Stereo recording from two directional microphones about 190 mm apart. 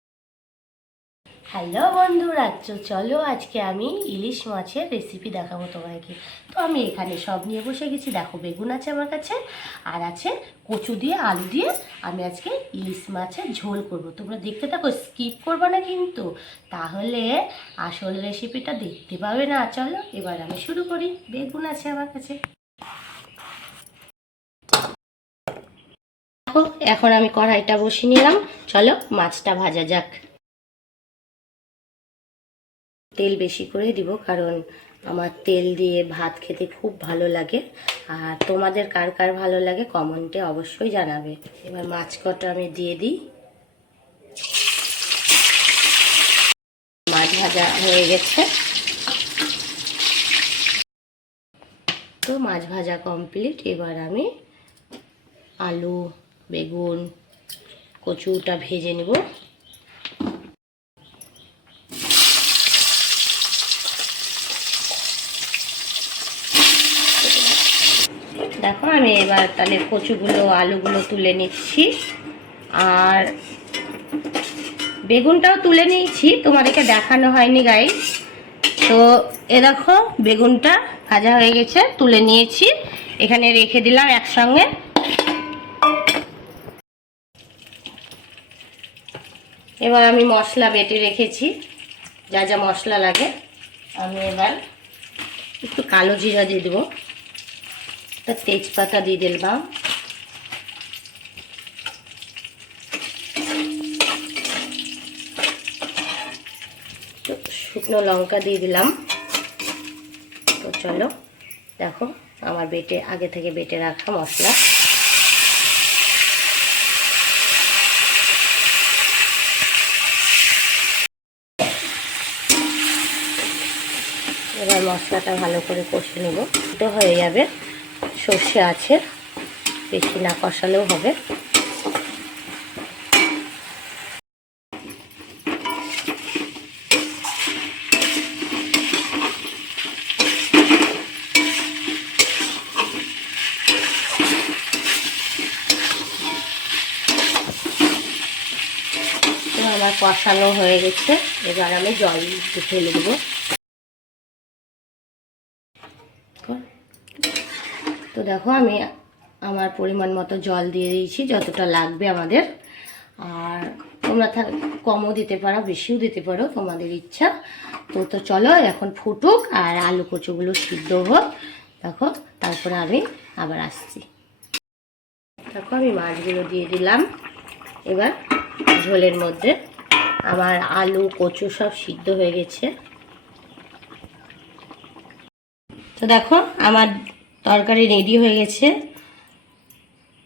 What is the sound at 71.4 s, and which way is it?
A woman's voice, 40° left (ahead or behind).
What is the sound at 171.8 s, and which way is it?
Speech, 40° left (ahead or behind).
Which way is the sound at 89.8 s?
50° left (ahead or behind).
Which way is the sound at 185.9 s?
35° left (ahead or behind).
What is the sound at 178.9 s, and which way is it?
Speech, 55° left (ahead or behind).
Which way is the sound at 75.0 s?
40° left (ahead or behind).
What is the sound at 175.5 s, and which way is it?
Speech, 50° left (ahead or behind).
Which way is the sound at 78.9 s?
55° left (ahead or behind).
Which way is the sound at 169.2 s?
45° left (ahead or behind).